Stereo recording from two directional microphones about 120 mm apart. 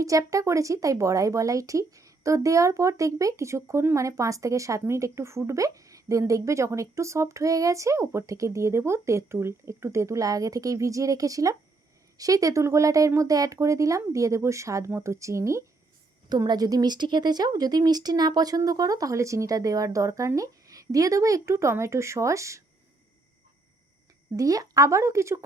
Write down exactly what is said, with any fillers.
চ্যাপটা করেছি তাই বড়াই বলাই ঠিক। তো দেওয়ার পর দেখবে কিছুক্ষণ মানে পাঁচ থেকে সাত মিনিট একটু ফুটবে, দেন দেখবে যখন একটু সফট হয়ে গেছে উপর থেকে দিয়ে দেব তেঁতুল। একটু তেঁতুল আগে থেকেই ভিজিয়ে রেখেছিলাম, সেই তেঁতুল গোলাটা এর মধ্যে অ্যাড করে দিলাম। দিয়ে দেবো স্বাদ মতো চিনি। তোমরা যদি মিষ্টি খেতে চাও, যদি মিষ্টি না পছন্দ করো তাহলে চিনিটা দেওয়ার দরকার নেই। দিয়ে দেবো একটু টমেটো সস, দিয়ে আবারও কিছু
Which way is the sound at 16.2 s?
35° right (ahead or behind).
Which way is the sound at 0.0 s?
25° right (ahead or behind).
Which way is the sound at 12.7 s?
25° right (ahead or behind).